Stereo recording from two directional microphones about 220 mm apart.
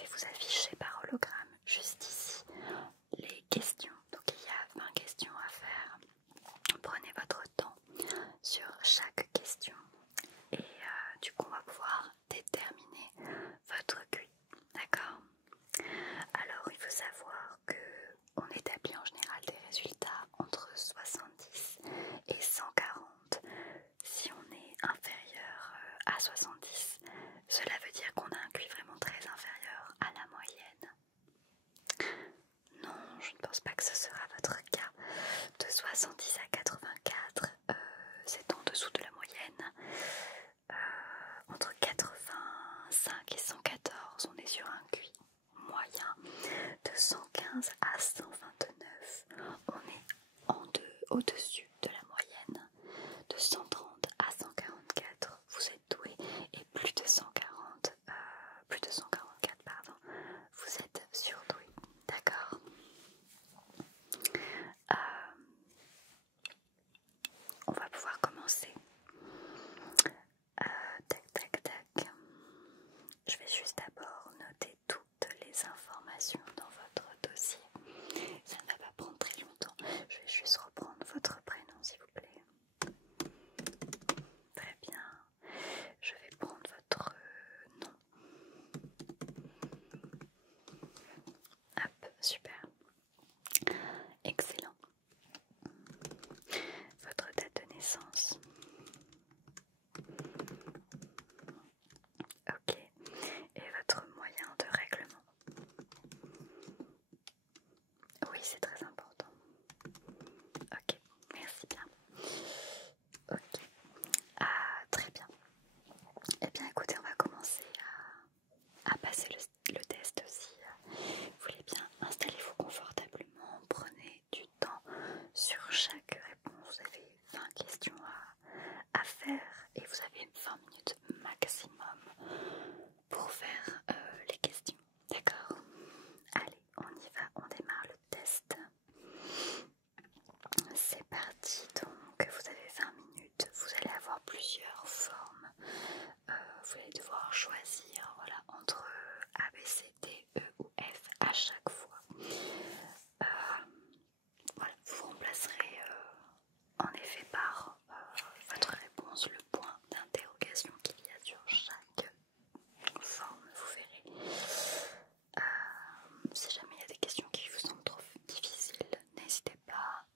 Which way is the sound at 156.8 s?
10° right (ahead or behind).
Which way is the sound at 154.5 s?
35° right (ahead or behind).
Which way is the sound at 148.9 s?
10° right (ahead or behind).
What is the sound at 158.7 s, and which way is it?
Whispering, 20° right (ahead or behind).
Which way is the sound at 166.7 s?
30° right (ahead or behind).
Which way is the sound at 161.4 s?
20° right (ahead or behind).